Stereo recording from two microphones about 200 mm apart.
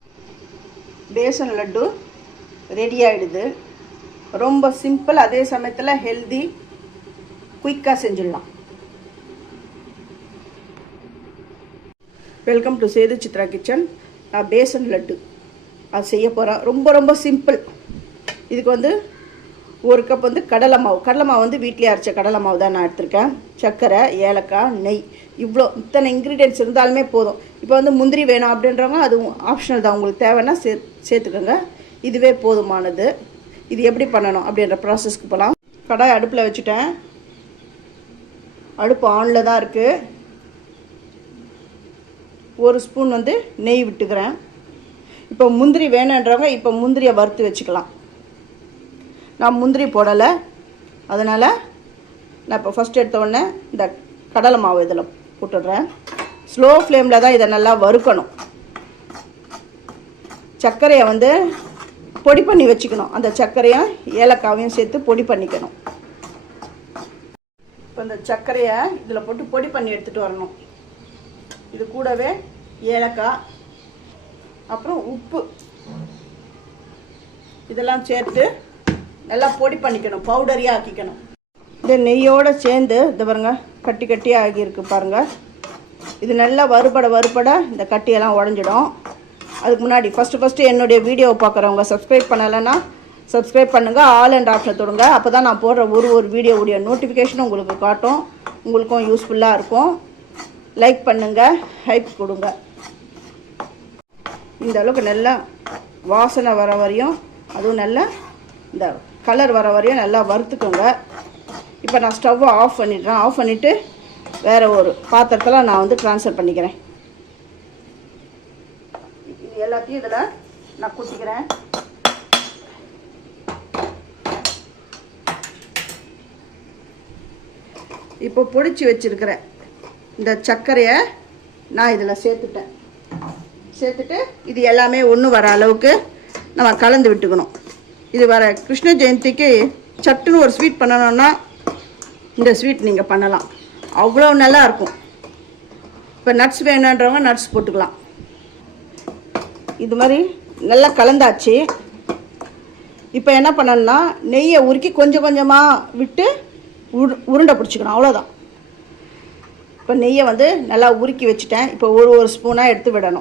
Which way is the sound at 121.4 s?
5° right (ahead or behind).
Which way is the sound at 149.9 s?
30° right (ahead or behind).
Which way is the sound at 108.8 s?
40° right (ahead or behind).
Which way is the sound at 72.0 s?
15° right (ahead or behind).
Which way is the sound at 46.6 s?
30° right (ahead or behind).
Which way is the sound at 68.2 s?
15° right (ahead or behind).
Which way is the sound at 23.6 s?
45° right (ahead or behind).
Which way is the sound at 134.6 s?
50° right (ahead or behind).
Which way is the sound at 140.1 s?
55° right (ahead or behind).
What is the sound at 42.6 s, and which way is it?
A woman's voice, 25° right (ahead or behind).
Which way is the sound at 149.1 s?
15° left (ahead or behind).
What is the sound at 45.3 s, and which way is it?
A woman's voice, 30° right (ahead or behind).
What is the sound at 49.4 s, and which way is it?
Speech, 20° right (ahead or behind).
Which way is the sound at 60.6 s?
30° right (ahead or behind).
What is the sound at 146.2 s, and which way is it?
Speech, 55° right (ahead or behind).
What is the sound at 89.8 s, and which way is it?
Speech, 30° right (ahead or behind).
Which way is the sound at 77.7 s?
30° right (ahead or behind).